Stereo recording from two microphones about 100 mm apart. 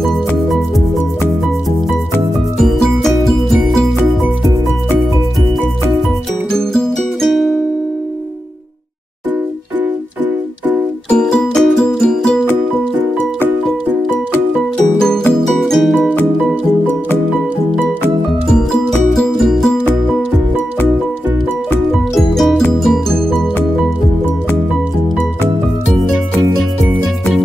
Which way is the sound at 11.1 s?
5° left (ahead or behind).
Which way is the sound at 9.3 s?
15° right (ahead or behind).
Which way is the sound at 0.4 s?
Centre (ahead or behind).